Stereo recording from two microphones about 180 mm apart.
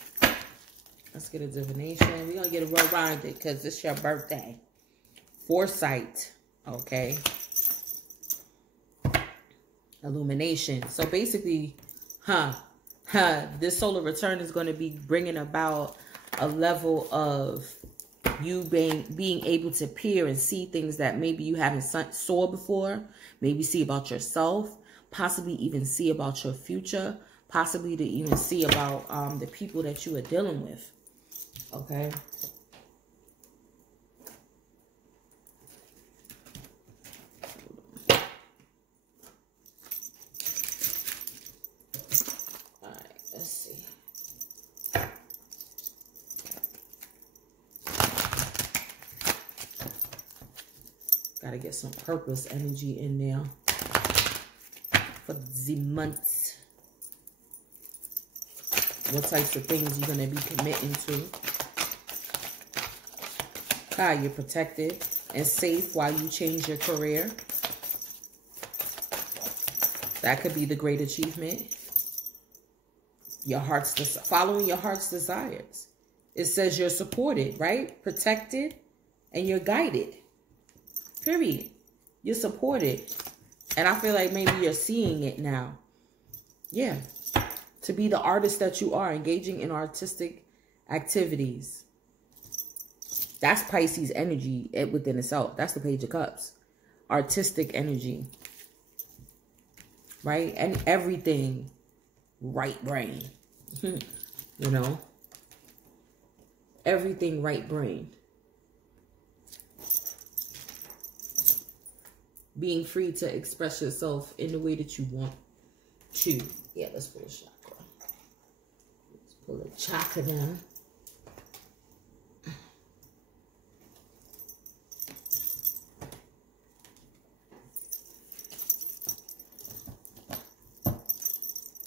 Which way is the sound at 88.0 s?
10° right (ahead or behind).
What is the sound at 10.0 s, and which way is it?
Speech, 5° right (ahead or behind).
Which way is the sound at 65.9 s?
5° right (ahead or behind).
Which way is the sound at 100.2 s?
15° right (ahead or behind).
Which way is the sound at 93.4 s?
5° left (ahead or behind).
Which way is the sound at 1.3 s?
10° right (ahead or behind).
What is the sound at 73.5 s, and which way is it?
Speech, 5° right (ahead or behind).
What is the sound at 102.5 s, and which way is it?
Speech, 10° right (ahead or behind).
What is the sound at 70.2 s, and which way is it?
Speech, 5° right (ahead or behind).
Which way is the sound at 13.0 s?
5° right (ahead or behind).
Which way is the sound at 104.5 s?
25° right (ahead or behind).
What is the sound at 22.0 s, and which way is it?
A woman's voice, 5° right (ahead or behind).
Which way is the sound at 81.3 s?
5° right (ahead or behind).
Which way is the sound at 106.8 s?
25° right (ahead or behind).